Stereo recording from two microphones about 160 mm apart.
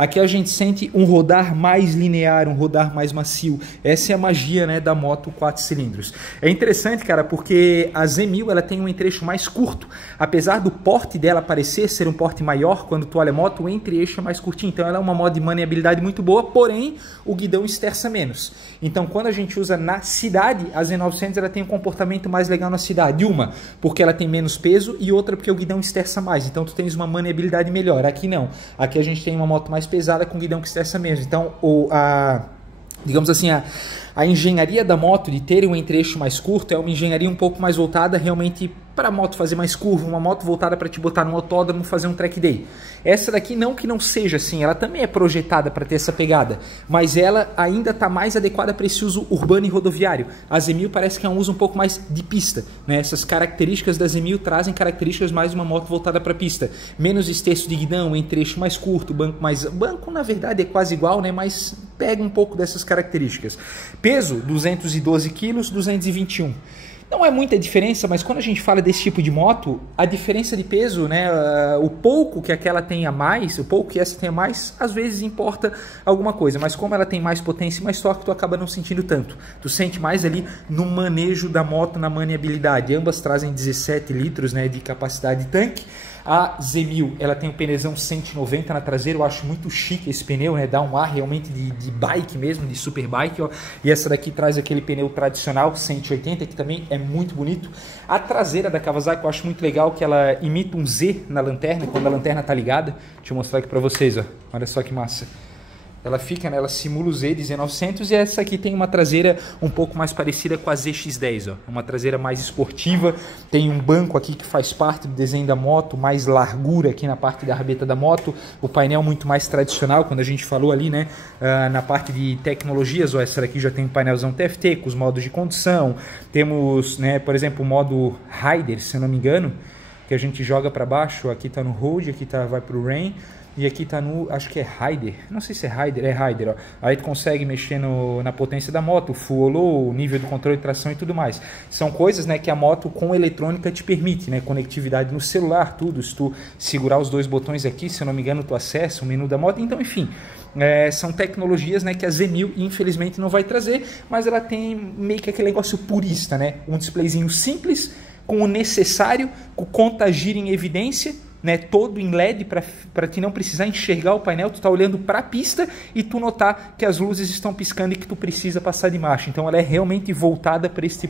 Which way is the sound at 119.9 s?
50° right (ahead or behind).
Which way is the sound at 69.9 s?
35° right (ahead or behind).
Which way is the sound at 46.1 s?
30° right (ahead or behind).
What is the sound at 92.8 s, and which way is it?
Speech, centre (ahead or behind).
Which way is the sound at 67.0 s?
55° right (ahead or behind).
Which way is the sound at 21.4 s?
10° right (ahead or behind).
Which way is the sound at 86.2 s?
25° right (ahead or behind).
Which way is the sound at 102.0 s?
20° right (ahead or behind).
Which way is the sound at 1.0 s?
60° right (ahead or behind).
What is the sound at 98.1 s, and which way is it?
Speech, 15° right (ahead or behind).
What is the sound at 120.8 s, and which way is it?
Speech, 20° right (ahead or behind).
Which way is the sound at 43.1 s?
10° right (ahead or behind).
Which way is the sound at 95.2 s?
10° right (ahead or behind).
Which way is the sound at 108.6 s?
40° right (ahead or behind).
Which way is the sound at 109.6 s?
20° right (ahead or behind).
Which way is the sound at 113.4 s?
30° right (ahead or behind).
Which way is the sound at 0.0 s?
35° right (ahead or behind).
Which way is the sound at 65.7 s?
30° right (ahead or behind).